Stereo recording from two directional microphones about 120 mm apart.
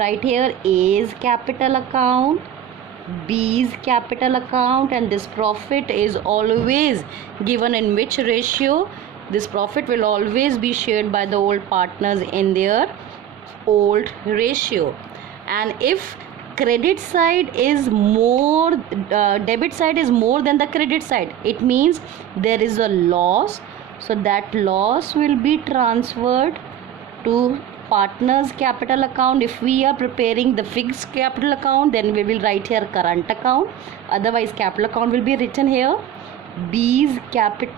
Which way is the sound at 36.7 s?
70° right (ahead or behind).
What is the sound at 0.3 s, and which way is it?
A woman's voice, 70° right (ahead or behind).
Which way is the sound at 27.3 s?
55° right (ahead or behind).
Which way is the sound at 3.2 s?
50° right (ahead or behind).